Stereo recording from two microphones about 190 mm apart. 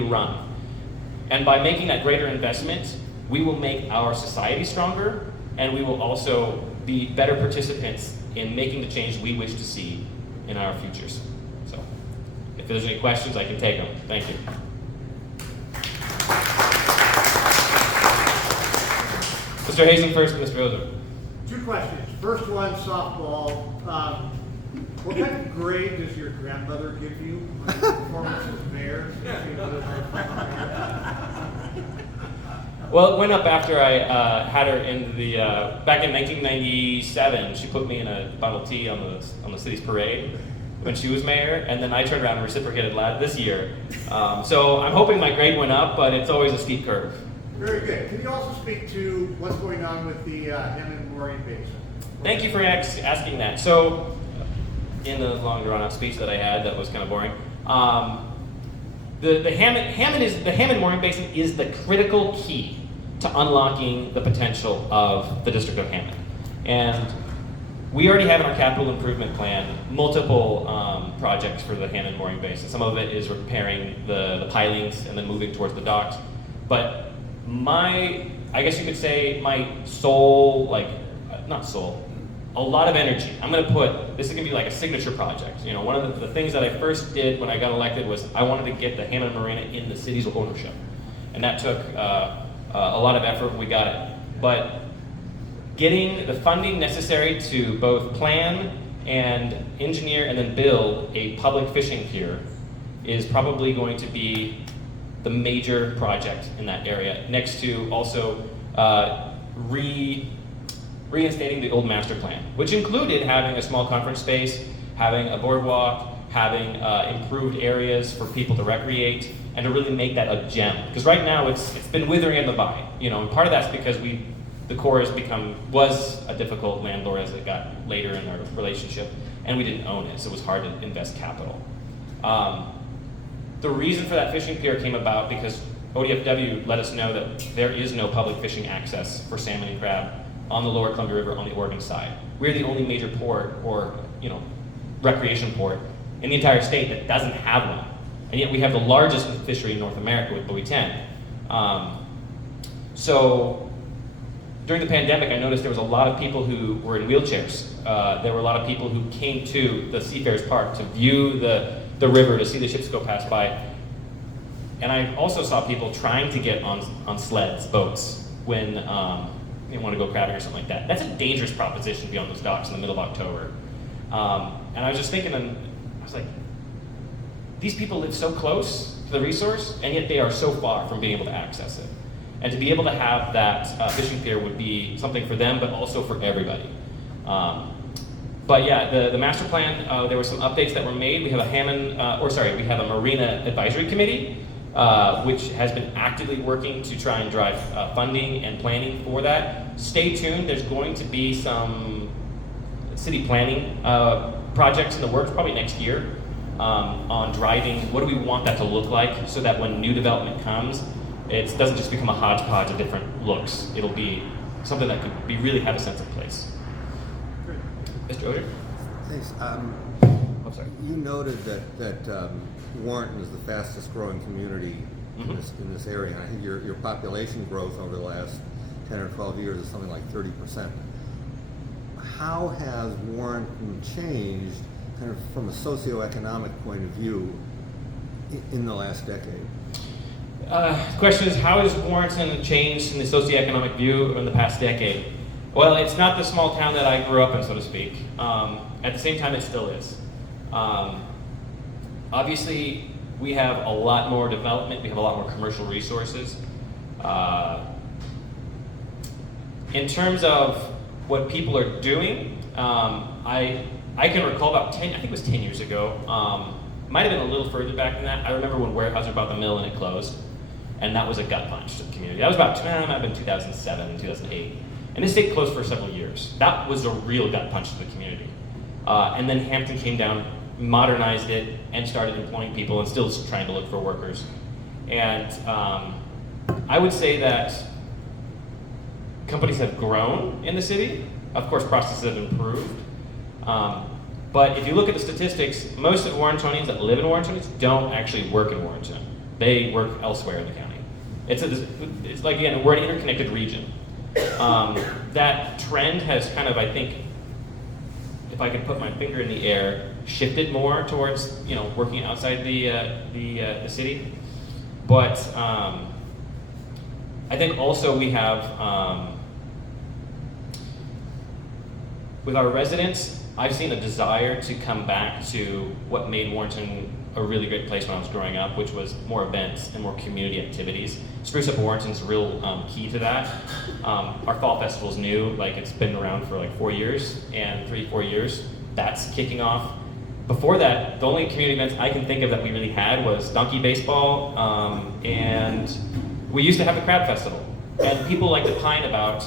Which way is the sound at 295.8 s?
30° left (ahead or behind).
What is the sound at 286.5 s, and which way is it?
Music, 15° right (ahead or behind).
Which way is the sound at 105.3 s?
30° left (ahead or behind).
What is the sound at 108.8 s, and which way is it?
Speech, 30° left (ahead or behind).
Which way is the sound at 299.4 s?
30° left (ahead or behind).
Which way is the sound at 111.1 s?
35° left (ahead or behind).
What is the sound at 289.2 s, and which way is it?
Speech, 35° left (ahead or behind).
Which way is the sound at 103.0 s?
30° left (ahead or behind).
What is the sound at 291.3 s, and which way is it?
Speech, 30° left (ahead or behind).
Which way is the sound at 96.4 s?
30° left (ahead or behind).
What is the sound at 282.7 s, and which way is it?
Speech, 30° left (ahead or behind).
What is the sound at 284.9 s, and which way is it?
Speech, 30° left (ahead or behind).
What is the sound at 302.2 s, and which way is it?
Speech, 35° left (ahead or behind).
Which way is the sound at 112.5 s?
30° left (ahead or behind).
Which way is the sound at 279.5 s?
30° left (ahead or behind).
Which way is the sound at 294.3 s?
30° left (ahead or behind).